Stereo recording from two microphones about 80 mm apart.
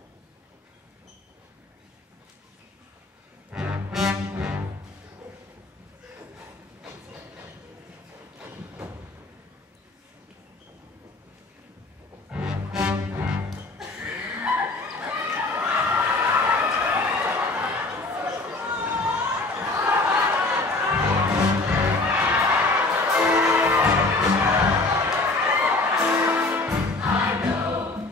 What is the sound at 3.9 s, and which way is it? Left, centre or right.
Music, centre.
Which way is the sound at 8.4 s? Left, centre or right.
Right.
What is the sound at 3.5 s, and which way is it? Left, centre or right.
Cello, centre.